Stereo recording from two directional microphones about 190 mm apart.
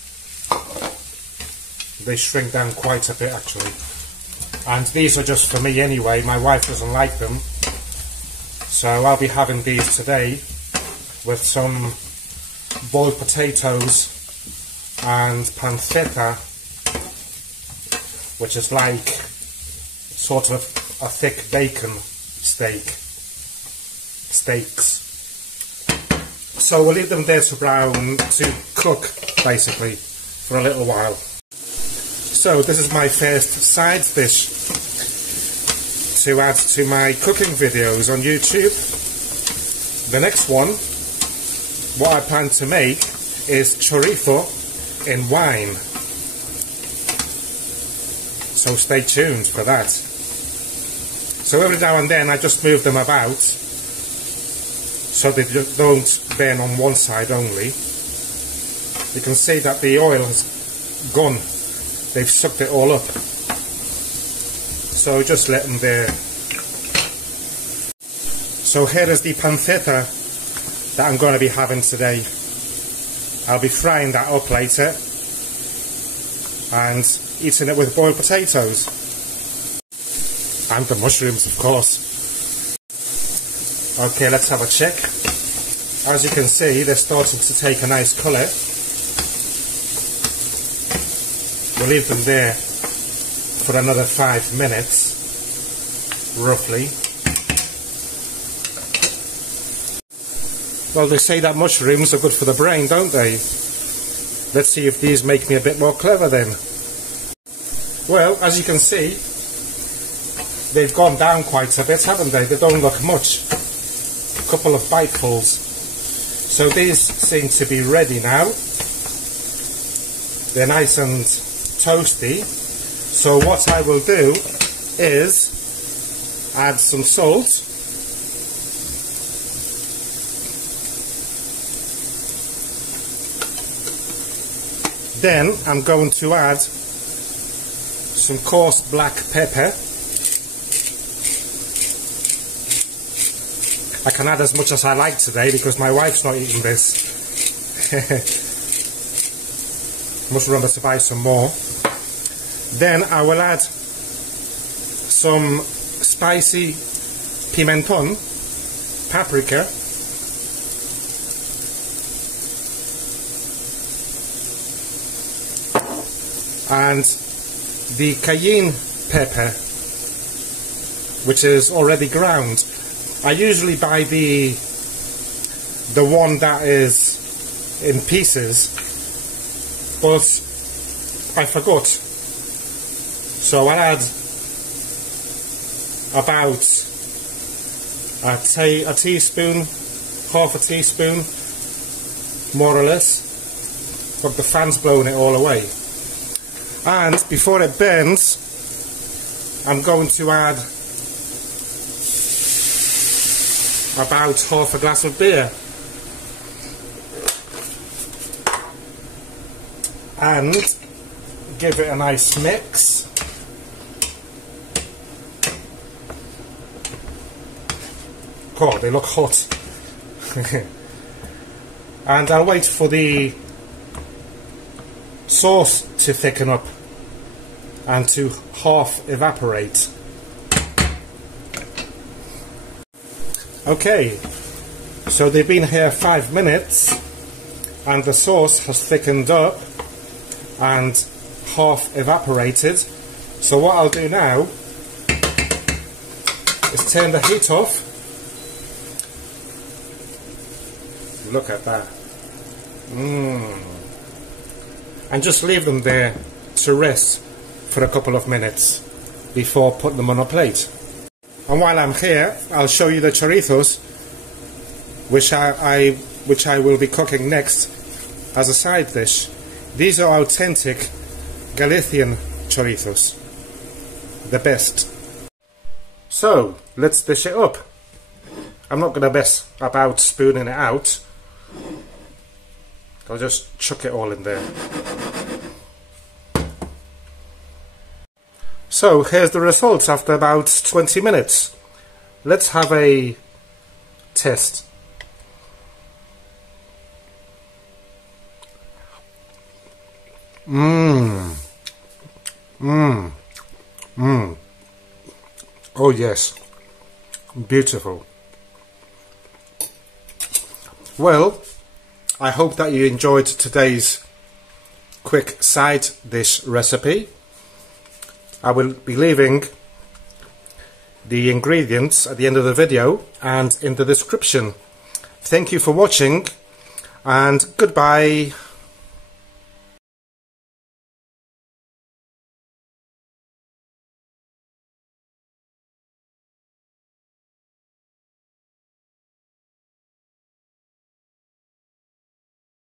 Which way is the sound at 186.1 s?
45° right (ahead or behind).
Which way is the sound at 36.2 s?
50° right (ahead or behind).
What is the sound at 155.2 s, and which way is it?
Speech, 55° right (ahead or behind).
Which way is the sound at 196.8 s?
55° right (ahead or behind).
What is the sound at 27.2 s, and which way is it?
Speech, 50° right (ahead or behind).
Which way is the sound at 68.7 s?
50° right (ahead or behind).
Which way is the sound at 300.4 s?
Centre (ahead or behind).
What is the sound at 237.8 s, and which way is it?
Speech, 45° right (ahead or behind).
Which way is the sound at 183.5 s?
45° right (ahead or behind).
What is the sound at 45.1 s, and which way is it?
Stir, 55° right (ahead or behind).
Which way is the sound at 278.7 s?
5° left (ahead or behind).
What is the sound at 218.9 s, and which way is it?
Speech, 40° right (ahead or behind).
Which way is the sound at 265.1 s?
50° right (ahead or behind).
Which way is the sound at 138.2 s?
50° right (ahead or behind).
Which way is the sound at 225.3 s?
35° right (ahead or behind).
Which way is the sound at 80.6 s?
50° right (ahead or behind).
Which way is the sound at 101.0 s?
55° right (ahead or behind).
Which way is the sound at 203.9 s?
60° right (ahead or behind).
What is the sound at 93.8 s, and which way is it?
Speech, 45° right (ahead or behind).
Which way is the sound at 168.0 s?
55° right (ahead or behind).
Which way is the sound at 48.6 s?
50° right (ahead or behind).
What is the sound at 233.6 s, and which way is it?
Speech, 45° right (ahead or behind).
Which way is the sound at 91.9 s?
45° right (ahead or behind).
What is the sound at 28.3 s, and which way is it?
Stir, 60° right (ahead or behind).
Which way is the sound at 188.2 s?
45° right (ahead or behind).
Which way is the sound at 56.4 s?
50° right (ahead or behind).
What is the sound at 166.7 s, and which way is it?
Speech, 50° right (ahead or behind).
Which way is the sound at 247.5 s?
50° right (ahead or behind).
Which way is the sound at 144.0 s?
55° right (ahead or behind).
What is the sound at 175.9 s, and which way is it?
Speech, 45° right (ahead or behind).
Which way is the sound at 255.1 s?
50° right (ahead or behind).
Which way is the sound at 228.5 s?
45° right (ahead or behind).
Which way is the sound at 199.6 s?
55° right (ahead or behind).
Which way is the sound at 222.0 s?
40° right (ahead or behind).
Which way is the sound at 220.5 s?
40° right (ahead or behind).